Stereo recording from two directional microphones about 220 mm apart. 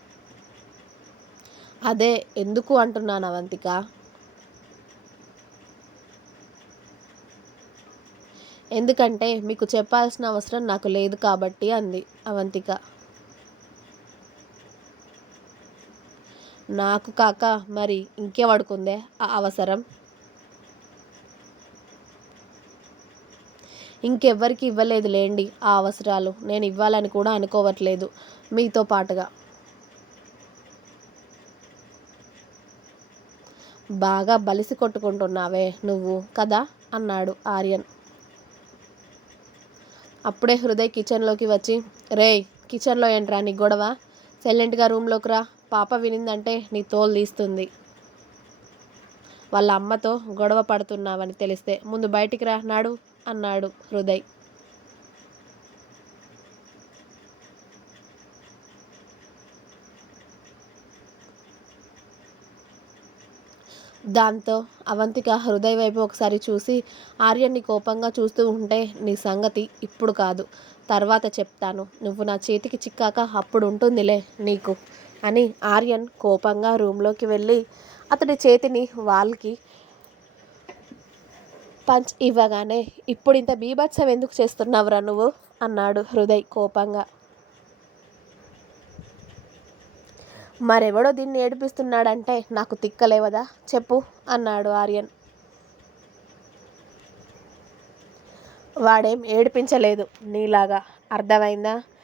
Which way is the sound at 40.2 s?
20° right (ahead or behind).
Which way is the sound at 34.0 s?
20° right (ahead or behind).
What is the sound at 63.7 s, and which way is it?
A woman's voice, 20° right (ahead or behind).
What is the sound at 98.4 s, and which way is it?
A woman's voice, 15° right (ahead or behind).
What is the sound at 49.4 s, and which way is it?
Speech, 25° right (ahead or behind).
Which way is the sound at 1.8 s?
20° right (ahead or behind).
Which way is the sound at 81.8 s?
25° right (ahead or behind).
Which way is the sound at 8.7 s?
20° right (ahead or behind).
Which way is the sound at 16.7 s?
25° right (ahead or behind).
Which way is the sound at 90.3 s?
10° right (ahead or behind).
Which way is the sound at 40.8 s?
15° right (ahead or behind).